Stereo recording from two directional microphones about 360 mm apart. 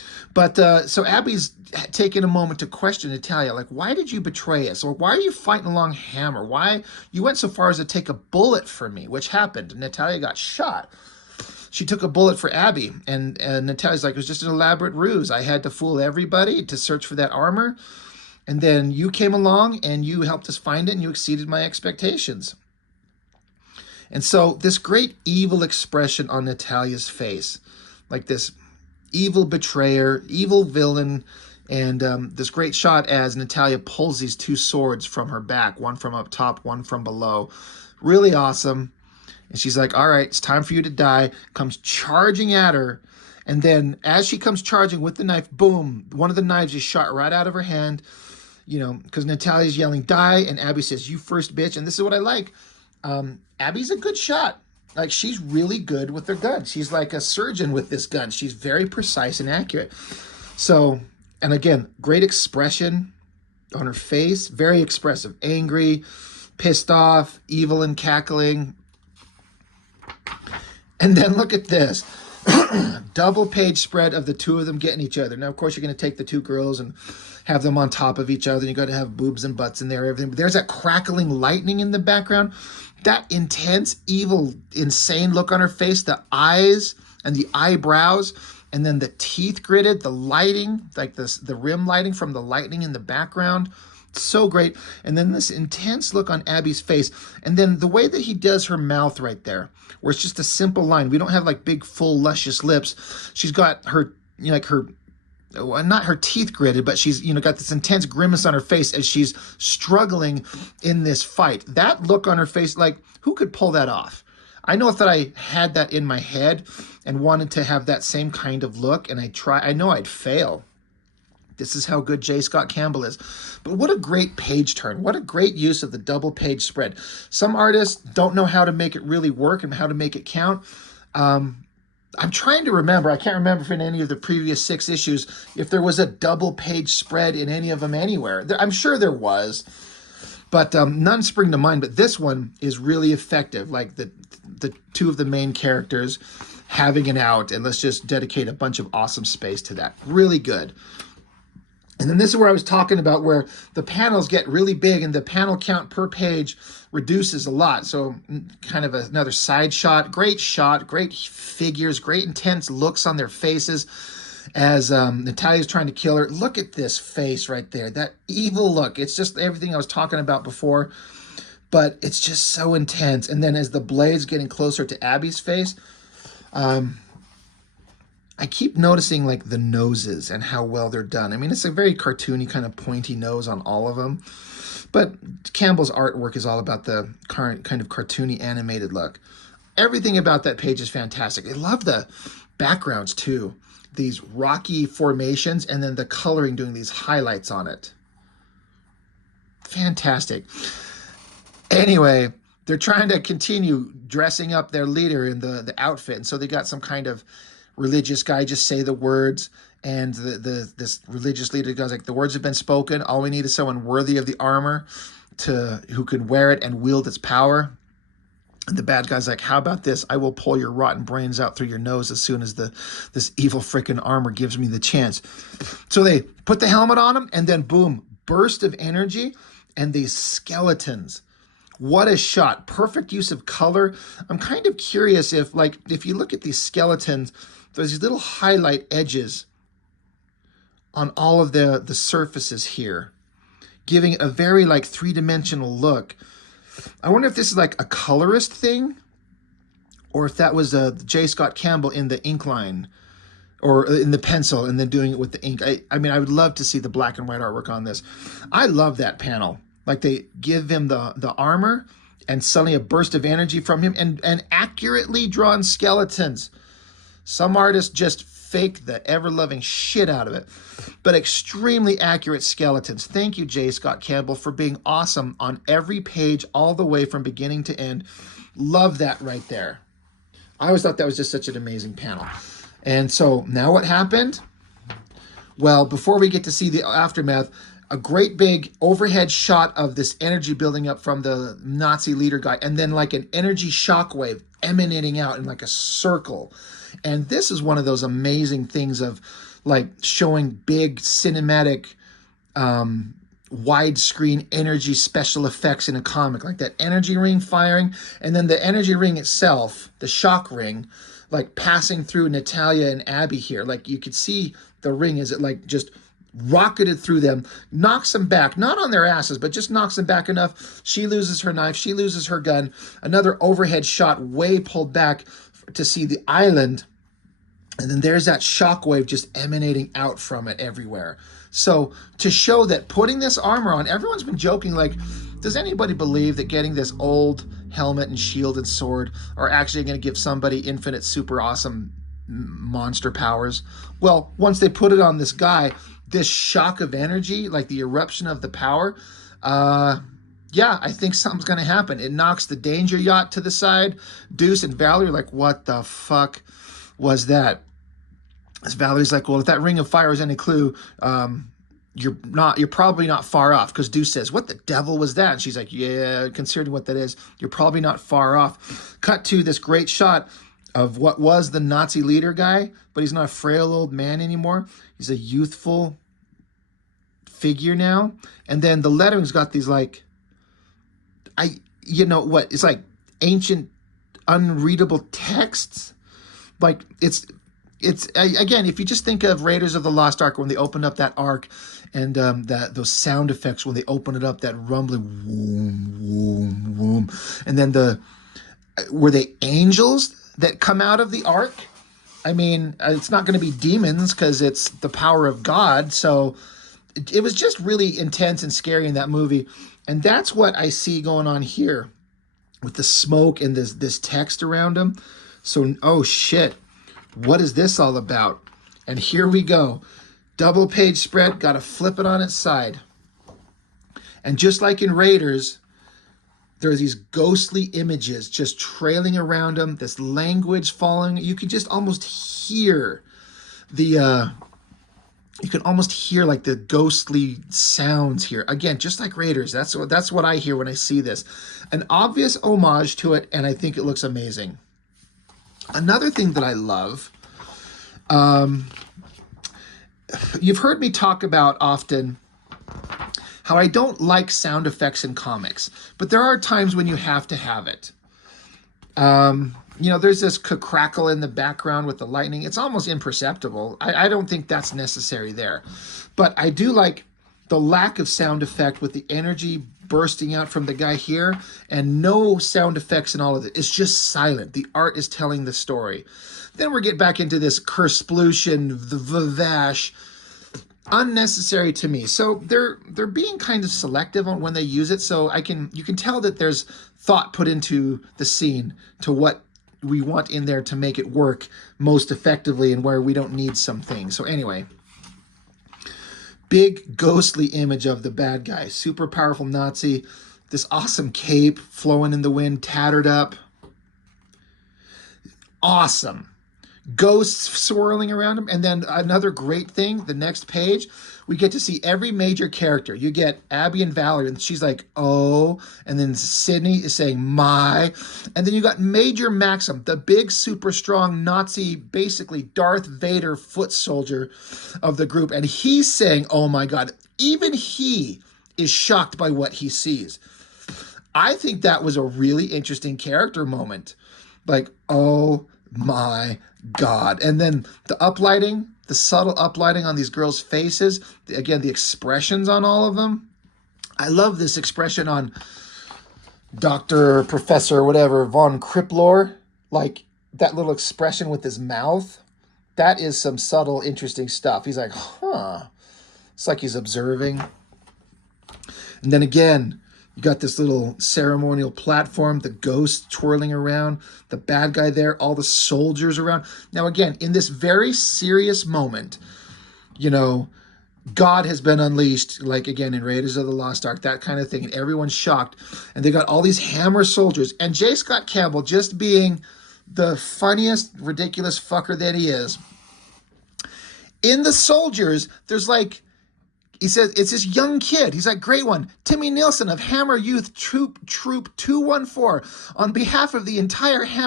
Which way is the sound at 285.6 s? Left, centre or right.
Centre.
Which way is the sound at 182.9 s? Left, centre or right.
Centre.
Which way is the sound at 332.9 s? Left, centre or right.
Centre.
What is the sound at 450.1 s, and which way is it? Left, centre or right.
Speech, left.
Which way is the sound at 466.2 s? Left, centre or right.
Left.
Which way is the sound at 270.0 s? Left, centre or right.
Left.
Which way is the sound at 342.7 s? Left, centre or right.
Centre.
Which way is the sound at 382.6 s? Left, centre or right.
Left.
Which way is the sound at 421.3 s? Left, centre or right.
Left.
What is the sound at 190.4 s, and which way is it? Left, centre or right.
Speech, centre.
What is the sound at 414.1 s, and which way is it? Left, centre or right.
Speech, left.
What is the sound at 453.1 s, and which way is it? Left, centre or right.
Speech, centre.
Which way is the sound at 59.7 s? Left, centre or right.
Left.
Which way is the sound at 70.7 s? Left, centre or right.
Centre.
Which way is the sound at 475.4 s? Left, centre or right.
Centre.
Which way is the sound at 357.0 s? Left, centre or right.
Centre.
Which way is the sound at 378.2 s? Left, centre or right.
Left.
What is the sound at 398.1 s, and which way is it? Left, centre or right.
Speech, centre.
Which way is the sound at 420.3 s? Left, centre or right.
Left.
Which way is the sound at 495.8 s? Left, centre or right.
Left.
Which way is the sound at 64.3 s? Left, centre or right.
Left.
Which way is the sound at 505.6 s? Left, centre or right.
Centre.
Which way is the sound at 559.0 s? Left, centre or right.
Centre.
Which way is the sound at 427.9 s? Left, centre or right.
Centre.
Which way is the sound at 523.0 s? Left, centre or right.
Centre.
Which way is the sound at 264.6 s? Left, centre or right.
Left.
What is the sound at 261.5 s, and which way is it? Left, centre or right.
Speech, left.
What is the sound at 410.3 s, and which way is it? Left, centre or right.
Speech, left.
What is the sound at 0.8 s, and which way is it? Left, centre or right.
Speech, left.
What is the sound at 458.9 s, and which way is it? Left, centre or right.
Speech, left.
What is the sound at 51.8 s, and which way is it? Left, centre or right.
Speech, left.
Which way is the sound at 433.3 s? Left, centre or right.
Centre.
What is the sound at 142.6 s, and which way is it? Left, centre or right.
Speech, centre.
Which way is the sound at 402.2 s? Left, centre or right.
Centre.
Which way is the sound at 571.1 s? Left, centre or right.
Centre.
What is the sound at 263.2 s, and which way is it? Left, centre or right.
Speech, left.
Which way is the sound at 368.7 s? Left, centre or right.
Left.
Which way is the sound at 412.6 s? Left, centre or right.
Left.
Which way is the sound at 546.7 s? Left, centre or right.
Centre.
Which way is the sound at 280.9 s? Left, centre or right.
Left.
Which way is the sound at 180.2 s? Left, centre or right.
Left.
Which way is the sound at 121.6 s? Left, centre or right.
Left.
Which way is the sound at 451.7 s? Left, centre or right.
Centre.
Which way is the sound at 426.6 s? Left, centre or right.
Centre.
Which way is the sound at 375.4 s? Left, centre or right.
Left.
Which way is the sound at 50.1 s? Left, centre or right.
Left.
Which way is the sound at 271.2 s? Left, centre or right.
Left.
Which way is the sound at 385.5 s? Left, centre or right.
Left.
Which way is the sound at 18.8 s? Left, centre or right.
Left.